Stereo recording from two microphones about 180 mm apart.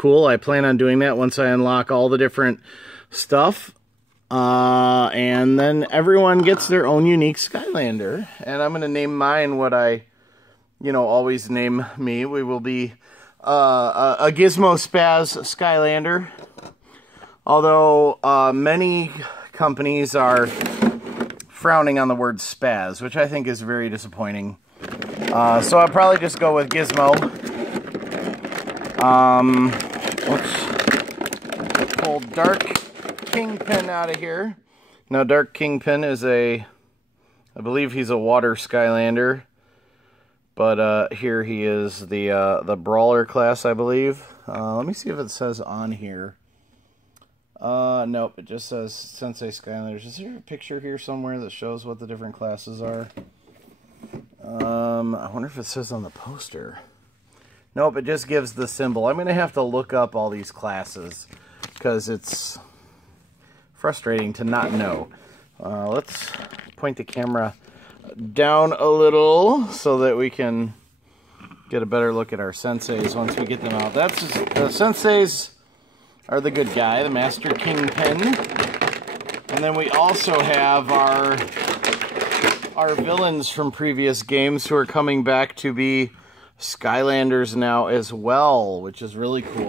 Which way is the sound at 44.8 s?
15° right (ahead or behind).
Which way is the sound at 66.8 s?
5° right (ahead or behind).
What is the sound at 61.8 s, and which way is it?
Speech, 20° left (ahead or behind).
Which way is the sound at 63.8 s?
20° right (ahead or behind).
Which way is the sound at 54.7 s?
30° right (ahead or behind).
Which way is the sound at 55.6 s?
Centre (ahead or behind).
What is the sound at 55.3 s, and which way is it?
Speech, 15° right (ahead or behind).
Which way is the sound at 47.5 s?
40° right (ahead or behind).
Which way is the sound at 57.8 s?
15° right (ahead or behind).